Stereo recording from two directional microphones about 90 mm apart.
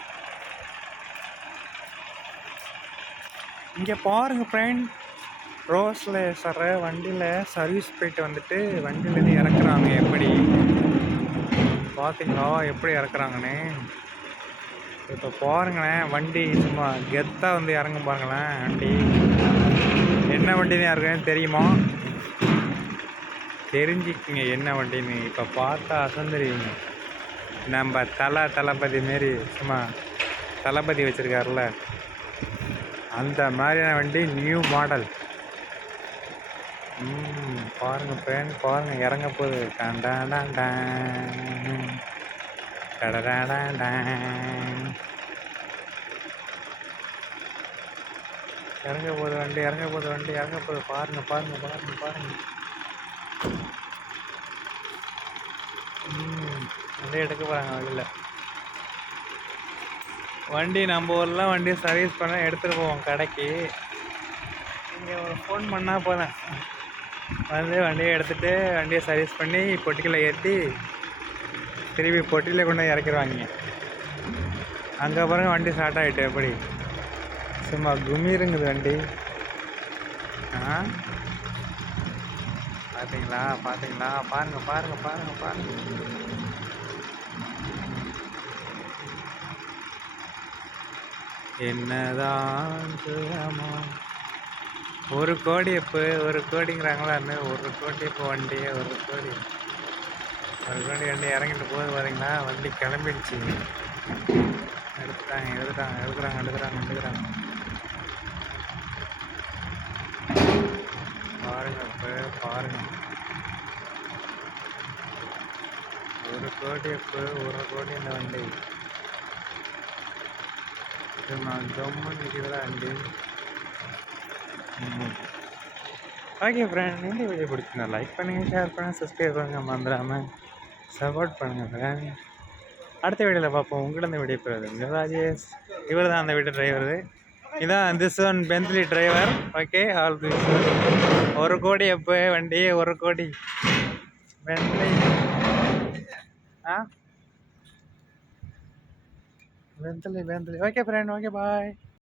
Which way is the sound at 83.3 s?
35° right (ahead or behind).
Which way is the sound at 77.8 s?
40° left (ahead or behind).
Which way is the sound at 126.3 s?
15° left (ahead or behind).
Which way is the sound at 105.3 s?
35° right (ahead or behind).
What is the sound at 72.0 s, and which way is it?
Speech, 30° left (ahead or behind).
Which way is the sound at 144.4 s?
10° left (ahead or behind).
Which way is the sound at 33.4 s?
25° left (ahead or behind).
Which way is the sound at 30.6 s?
5° left (ahead or behind).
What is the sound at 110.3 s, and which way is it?
Music, 35° right (ahead or behind).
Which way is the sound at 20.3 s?
20° left (ahead or behind).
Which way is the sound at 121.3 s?
50° right (ahead or behind).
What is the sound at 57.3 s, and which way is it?
Speech, centre (ahead or behind).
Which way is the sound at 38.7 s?
35° left (ahead or behind).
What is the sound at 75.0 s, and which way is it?
Speech, 30° left (ahead or behind).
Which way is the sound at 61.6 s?
10° right (ahead or behind).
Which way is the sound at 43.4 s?
20° left (ahead or behind).